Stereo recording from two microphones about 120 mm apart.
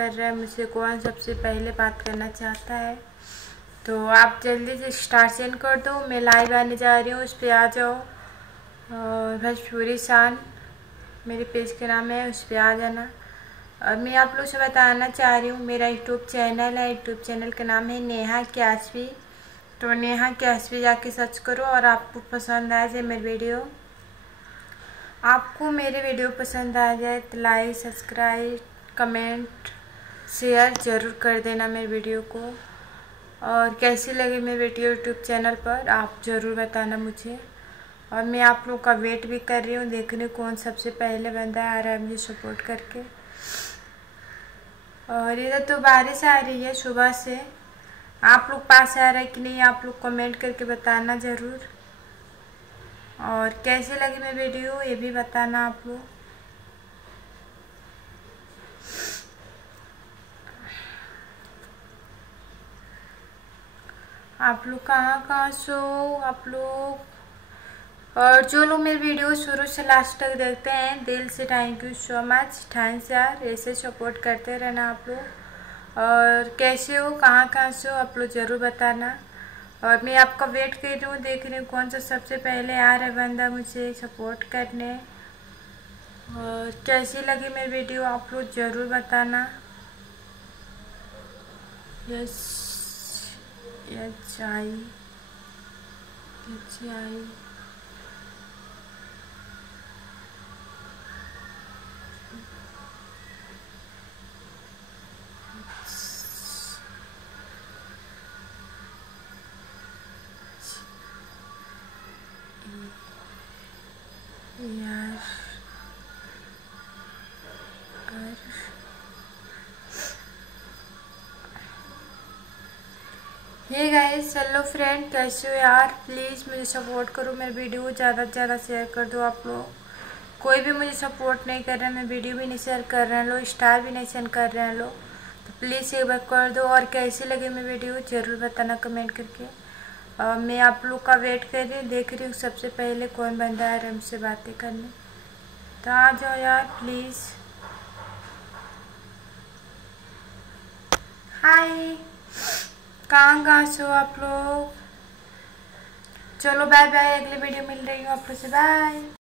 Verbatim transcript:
कर रहा है मुझसे कौन सबसे पहले बात करना चाहता है, तो आप जल्दी से स्टार सेंड कर दो। मैं लाइव आने जा रही हूँ, उस पर आ जाओ। और भोजपुरी शान मेरे पेज का नाम है, उस पर आ जाना। और मैं आप लोग से बताना चाह रही हूँ, मेरा यूट्यूब चैनल है, यूट्यूब चैनल का नाम है नेहा कैशवी। तो नेहा कैशवी जाके सर्च करो और आपको पसंद आ जाए मेरी वीडियो, आपको मेरे वीडियो पसंद आ जाए तो लाइक, सब्सक्राइब, कमेंट, शेयर ज़रूर कर देना मेरे वीडियो को। और कैसी लगी मेरी वीडियो यूट्यूब चैनल पर आप ज़रूर बताना मुझे। और मैं आप लोग का वेट भी कर रही हूँ, देखने कौन सबसे पहले बंदा आ रहा है मुझे सपोर्ट करके। और इधर तो बारिश आ रही है सुबह से, आप लोग पास आ रहा है कि नहीं आप लोग कमेंट करके बताना ज़रूर। और कैसे लगी मेरी वीडियो ये भी बताना आप लोग। आप लोग कहाँ कहाँ सो आप लोग। और जो लोग मेरी वीडियो शुरू से लास्ट तक देखते हैं, दिल से thank you so much. Thanks यार, ऐसे सपोर्ट करते रहना आप लोग। और कैसे हो, कहाँ कहाँ से हो आप लोग ज़रूर बताना। और मैं आपका वेट कर रही हूँ, देख रही हूँ कौन सा सबसे पहले आ रहा है बंदा मुझे सपोर्ट करने। और कैसी लगी मेरी वीडियो आप लोग ज़रूर बताना। Yes yes I yes I यार और हे गाइस, हेलो फ्रेंड, कैसे हो यार। प्लीज़ मुझे सपोर्ट करो, मेरी वीडियो ज़्यादा से ज़्यादा शेयर कर दो आप लोग। कोई भी मुझे सपोर्ट नहीं कर रहा है, मैं वीडियो भी नहीं शेयर कर रहे हैं लोग, स्टार भी नहीं सेंड कर रहे हैं लोग, तो प्लीज़ एक बार कर दो। और कैसी लगी मेरी वीडियो ज़रूर बताना कमेंट करके। और मैं आप लोग का वेट कर रही हूँ, देख रही हूँ सबसे पहले कौन बंदा है हमसे बातें करने, तो आ जाओ यार प्लीज़। हाय, कहाँ कहाँ से हो आप लोग। चलो बाय बाय, अगले वीडियो मिल रही हूँ आप लोग से, बाय।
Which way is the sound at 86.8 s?
25° left (ahead or behind).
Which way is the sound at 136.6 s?
25° left (ahead or behind).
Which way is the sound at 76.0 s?
25° left (ahead or behind).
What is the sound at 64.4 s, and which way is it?
Speech, 20° left (ahead or behind).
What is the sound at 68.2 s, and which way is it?
Speech, 25° left (ahead or behind).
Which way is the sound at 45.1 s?
25° left (ahead or behind).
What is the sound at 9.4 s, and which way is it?
A woman's voice, 25° left (ahead or behind).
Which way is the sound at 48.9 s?
20° left (ahead or behind).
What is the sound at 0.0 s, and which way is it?
A woman's voice, 25° left (ahead or behind).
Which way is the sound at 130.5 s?
20° left (ahead or behind).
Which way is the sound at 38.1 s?
20° left (ahead or behind).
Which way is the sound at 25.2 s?
20° left (ahead or behind).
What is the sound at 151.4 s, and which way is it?
Child singing, 20° left (ahead or behind).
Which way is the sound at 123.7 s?
25° left (ahead or behind).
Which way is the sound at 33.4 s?
30° left (ahead or behind).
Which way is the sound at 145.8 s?
20° left (ahead or behind).